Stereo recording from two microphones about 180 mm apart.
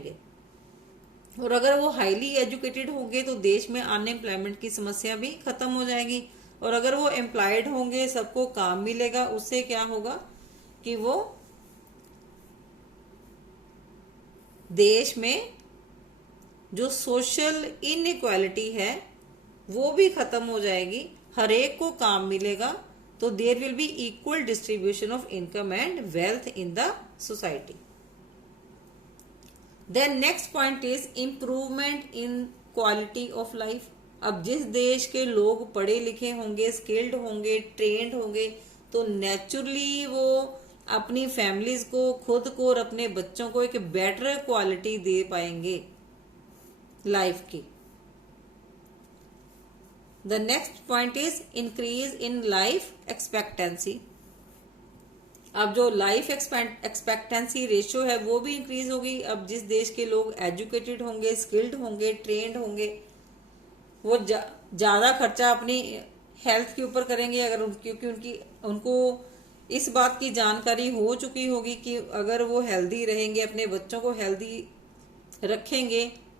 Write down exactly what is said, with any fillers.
और अगर वो हाईली एजुकेटेड होंगे तो देश में अनएम्प्लॉयमेंट की समस्या भी खत्म हो जाएगी। और अगर वो एम्प्लॉयड होंगे, सबको काम मिलेगा, उससे क्या होगा कि वो देश में जो सोशल इनइक्वालिटी है वो भी खत्म हो जाएगी। हर एक को काम मिलेगा तो there will be equal distribution of income and wealth in the society. Then next point is improvement in quality of life. अब जिस देश के लोग पढ़े लिखे होंगे, स्किल्ड होंगे, ट्रेंड होंगे, तो नेचुरली वो अपनी फैमिलीज को, खुद को और अपने बच्चों को एक बेटर क्वालिटी दे पाएंगे लाइफ की। The next point is increase in life expectancy. अब जो लाइफ एक्सपेक्टेंसी रेशियो है वो भी इंक्रीज होगी। अब जिस देश के लोग एजुकेटेड होंगे, स्किल्ड होंगे, ट्रेंड होंगे, वो ज्यादा खर्चा अपनी हेल्थ के ऊपर करेंगे। अगर उन, क्योंकि उनकी उनको इस बात की जानकारी हो चुकी होगी कि अगर वो हेल्दी रहेंगे, अपने बच्चों को हेल्दी रखेंगे,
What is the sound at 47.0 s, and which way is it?
Speech, 35° right (ahead or behind).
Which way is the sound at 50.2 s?
30° right (ahead or behind).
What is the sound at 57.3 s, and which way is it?
Speech, 30° right (ahead or behind).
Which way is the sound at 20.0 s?
50° right (ahead or behind).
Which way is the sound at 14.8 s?
40° right (ahead or behind).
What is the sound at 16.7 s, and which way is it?
Speech, 40° right (ahead or behind).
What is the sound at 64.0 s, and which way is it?
A woman's voice, 35° right (ahead or behind).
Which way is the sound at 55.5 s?
30° right (ahead or behind).